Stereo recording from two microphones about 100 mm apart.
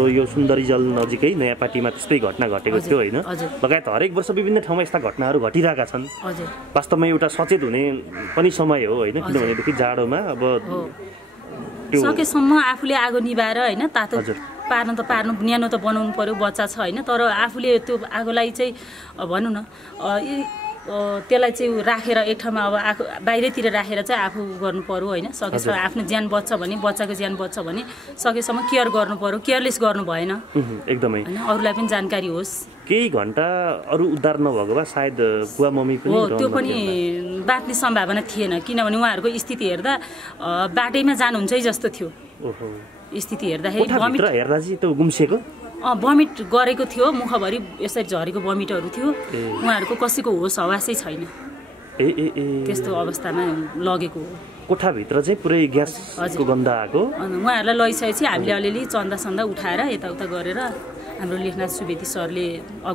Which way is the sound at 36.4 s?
5° left (ahead or behind).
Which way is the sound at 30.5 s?
60° right (ahead or behind).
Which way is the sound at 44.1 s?
60° right (ahead or behind).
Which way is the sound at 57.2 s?
5° left (ahead or behind).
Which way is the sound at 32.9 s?
60° right (ahead or behind).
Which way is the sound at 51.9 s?
60° right (ahead or behind).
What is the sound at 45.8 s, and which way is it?
A woman's voice, centre (ahead or behind).